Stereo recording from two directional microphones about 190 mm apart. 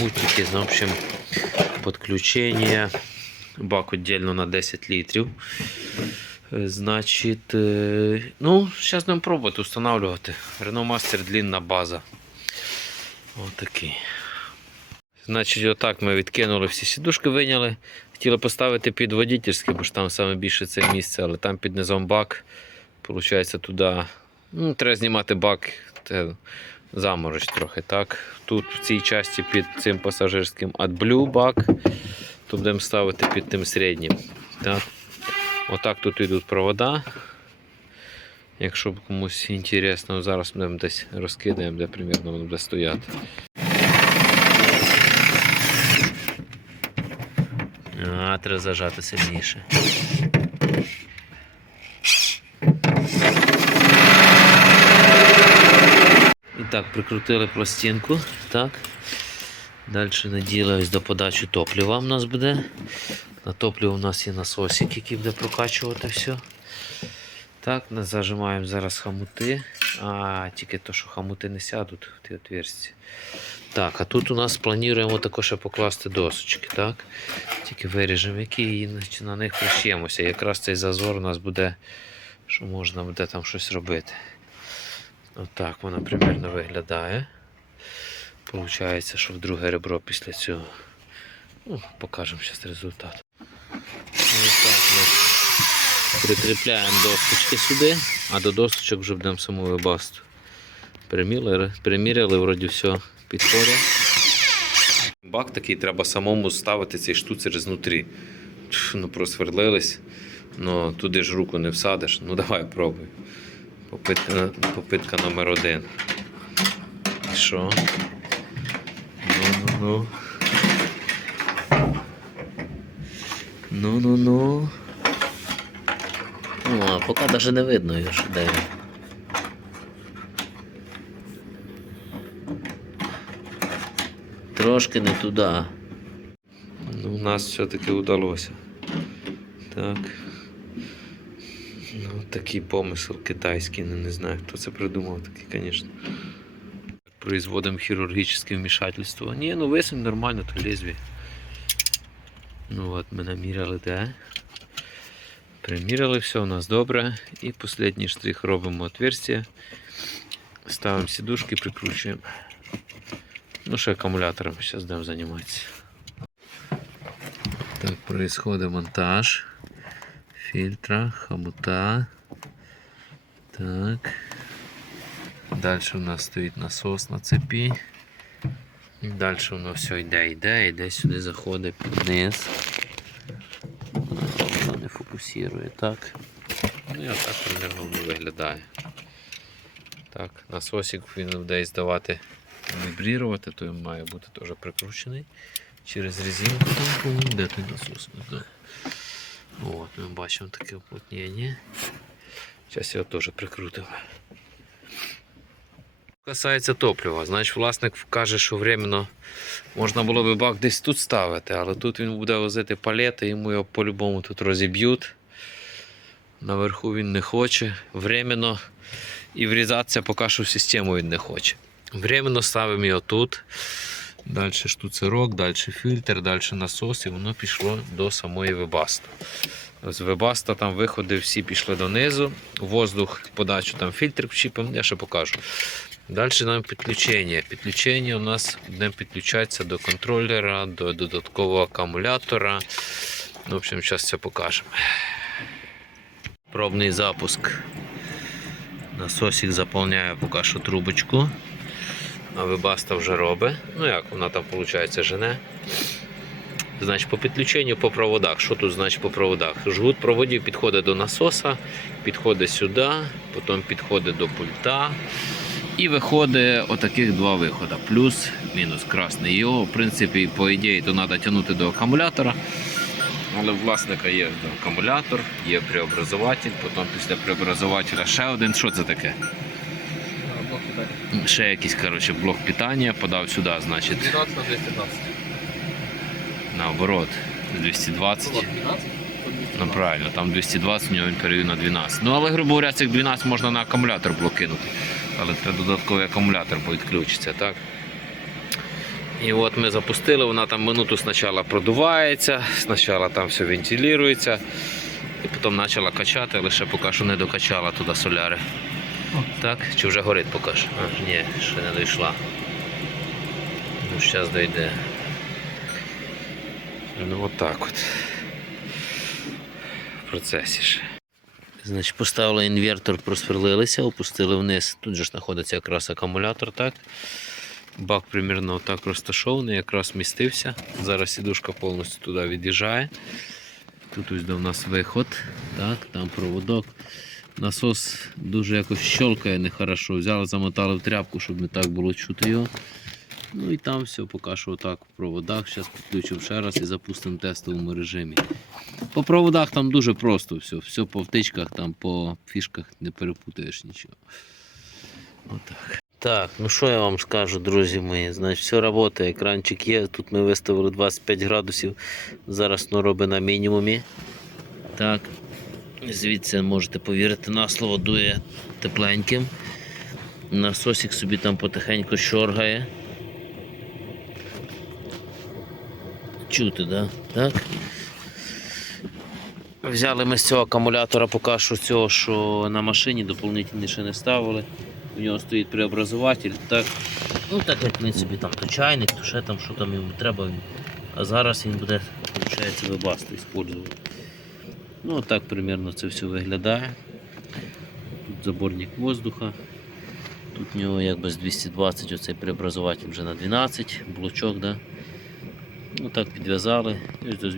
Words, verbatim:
Мультики, в общем, підключення. Бак віддільно на десять літрів. Значить, ну, зараз будемо пробувати встановлювати. Renault Master длинна база. Отакий. Значить, отак ми відкинули всі сідушки, виняли. Хотіли поставити під водительський, бо ж там саме більше це місце, але там під низом бак. Получається туди, ну, треба знімати бак, це заморозь трохи, так. Тут в цій часті під цим пасажирським AdBlue бак, тут будемо ставити під тим середнім. Так. Отак тут йдуть провода. Якщо комусь інтересно, зараз будемо десь розкидаємо, де примірно воно буде стояти. А, треба зажати сильніше. І так, прикрутили пластинку. Так. Далі наділи ось до подачі топлива у нас буде. На топливо у нас є насосик, який буде прокачувати все. Так, зажимаємо зараз хомути. А, тільки то, що хомути не сядуть в ті отверстия. Так, а тут у нас плануємо також покласти досочки, так? Тільки виріжемо які і на них прищемося. Якраз цей зазор у нас буде, що можна буде там щось робити. Отак воно примерно виглядає. Получається, що в друге ребро після цього. Ну, покажемо зараз результат. Ось так ми прикріпляємо досочки сюди, а до досочок вже будемо саму вебасту. Приміряли, приміряли, вроді все підходить. Бак такий треба самому ставити цей штуцер знутрі. Ну, просвердлились, ну туди ж руку не всадиш. Ну давай пробуй. Попитка, попитка номер один. Що? Ну-ну-ну. Ну-ну-ну. О, поки навіть не видно, що де він. Трошки не туди. Ну, у нас все-таки вдалося. Так. Ну, такий помисел китайський, не, не знаю, хто це придумав такий, звісно. Производимо хірургічне вмішательство. Ні, ну висунь нормально, то лезвие. Ну от, ми наміряли, де. Приміряли, все у нас добре. І останній штрих робимо отверстие. Ставимо сідушки, прикручуємо. Ну, ще акумулятором зараз будемо займатися. Так, происходит монтаж фильтра, хомута. Так. Дальше у нас стоїть насос на цепі. Далі воно все йде, йде, йде сюди, заходить під низ. Воно не фокусує, так. Ну і отак примерно воно виглядає. Так, насосик він буде здавати, вібрувати, то він має бути теж прикручений через резинку. Де той насос? От, ми бачимо таке уплотнення. Зараз його теж прикрутимо. Касається топлива, значить власник каже, що временно можна було би бак десь тут ставити, але тут він буде возити палети, йому його по-любому тут розіб'ють. Наверху він не хоче, временно і врізатися поки що в систему він не хоче. Временно ставимо його тут, далі штуцерок, далі фільтр, далі насос і воно пішло до самої Webasto. З Webasto там виходи всі пішли донизу, воздух, подачу там фільтр вчіпимо, я ще покажу. Далі нам підключення. Підключення у нас будемо підключатися до контролера, до додаткового акумулятора. В общем, зараз це покажемо. Пробний запуск. Насосик заповняє поки що трубочку. А Webasto вже робить. Ну як вона там виходить жене. Значить, по підключенню по проводах. Що тут значить по проводах? Жгут проводів підходить до насоса, підходить сюди, потім підходить до пульта. І виходить отаких два виходи. Плюс, мінус красний. Його, в принципі, по ідеї, то треба тягнути до акумулятора. Але у власника є акумулятор, є преобразователь, потім після преобразователя ще один. Що це таке? Блок питання. Ще якийсь, коротше, блок питання. Подав сюди, значить. двадцять на двісті двадцять. Наоборот, двісті двадцять. Ну правильно, там двісті двадцять, у нього він перевів на дванадцять. Ну але, грубо говоря, цих дванадцять можна на акумулятор блок кинути. Але треба додатковий акумулятор, бо відключиться, так? І от ми запустили, вона там минуту спочатку продувається, спочатку там все вентилюється. І потім почала качати, але ще поки що не докачала туди соляри. Так? Чи вже горить поки що? А, ні, ще не дійшла. Ну, зараз дійде. Ну, от так от. В процесі ще. Значить, поставили інвертор, просверлилися, опустили вниз. Тут же ж знаходиться якраз акумулятор, так? Бак примерно отак розташований, якраз вмістився. Зараз сідушка повністю туди від'їжджає. Тут ось до нас виход, так, там проводок. Насос дуже якось щелкає нехорошо. Взяли, замотали в тряпку, щоб не так було чути його. Ну і там все поки що отак в проводах. Зараз підключимо ще раз і запустимо в тестовому режимі. По проводах там дуже просто все. Все по втичках, там по фішках не перепутаєш нічого. Отак. Так, ну що я вам скажу, друзі мої, значить все працює, екранчик є, тут ми виставили двадцять п'ять градусів, зараз воно робить на мінімумі. Так, звідси можете повірити на слово, дує тепленьким. Насосик собі там потихеньку щоргає. Чути, да? Так? Взяли ми з цього акумулятора поки що цього, що на машині, доповнительно ще не ставили. У нього стоїть преобразователь, так, ну так як він собі там то чайник, то ще там, що там йому треба. А зараз він буде, виходить, Webasto використовувати. Ну так примерно це все виглядає. Тут заборник воздуха. Тут у нього якби з двісті двадцять оцей преобразователь вже на дванадцять, блочок, да. Ну так підв'язали.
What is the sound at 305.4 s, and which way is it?
Speech, 10° left (ahead or behind).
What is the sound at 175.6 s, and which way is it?
Speech, 15° left (ahead or behind).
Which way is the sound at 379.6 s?
10° left (ahead or behind).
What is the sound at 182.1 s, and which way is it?
Speech, 20° left (ahead or behind).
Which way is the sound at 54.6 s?
35° left (ahead or behind).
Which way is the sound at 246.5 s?
20° left (ahead or behind).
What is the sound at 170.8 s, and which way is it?
Speech, 35° right (ahead or behind).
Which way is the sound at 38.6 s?
5° left (ahead or behind).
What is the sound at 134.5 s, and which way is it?
Speech, 5° left (ahead or behind).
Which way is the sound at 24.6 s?
15° left (ahead or behind).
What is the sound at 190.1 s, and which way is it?
Speech, 10° left (ahead or behind).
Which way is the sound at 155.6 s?
5° left (ahead or behind).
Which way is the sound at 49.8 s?
30° left (ahead or behind).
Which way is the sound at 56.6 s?
5° left (ahead or behind).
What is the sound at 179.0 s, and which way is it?
Speech, 15° left (ahead or behind).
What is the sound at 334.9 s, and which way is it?
Speech, 15° left (ahead or behind).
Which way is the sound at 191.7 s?
Centre (ahead or behind).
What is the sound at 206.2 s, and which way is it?
Speech, 10° left (ahead or behind).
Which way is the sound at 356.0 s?
20° left (ahead or behind).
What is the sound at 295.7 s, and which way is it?
Speech, 10° left (ahead or behind).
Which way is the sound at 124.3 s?
10° right (ahead or behind).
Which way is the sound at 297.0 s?
20° left (ahead or behind).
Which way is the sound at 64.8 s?
Centre (ahead or behind).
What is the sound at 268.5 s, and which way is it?
Speech, centre (ahead or behind).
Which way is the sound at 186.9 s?
Centre (ahead or behind).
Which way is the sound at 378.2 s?
5° left (ahead or behind).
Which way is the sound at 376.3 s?
Centre (ahead or behind).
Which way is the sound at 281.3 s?
Centre (ahead or behind).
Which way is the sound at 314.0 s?
Centre (ahead or behind).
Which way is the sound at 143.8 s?
Centre (ahead or behind).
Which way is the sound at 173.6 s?
30° right (ahead or behind).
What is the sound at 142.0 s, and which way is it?
Speech, centre (ahead or behind).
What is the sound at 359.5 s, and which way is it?
Speech, 15° left (ahead or behind).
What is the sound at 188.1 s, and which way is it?
Speech, centre (ahead or behind).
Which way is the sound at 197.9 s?
Centre (ahead or behind).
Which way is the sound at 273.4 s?
10° right (ahead or behind).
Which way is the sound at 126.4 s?
15° left (ahead or behind).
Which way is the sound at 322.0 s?
Centre (ahead or behind).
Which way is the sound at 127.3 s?
5° left (ahead or behind).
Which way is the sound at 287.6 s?
Centre (ahead or behind).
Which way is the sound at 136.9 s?
Centre (ahead or behind).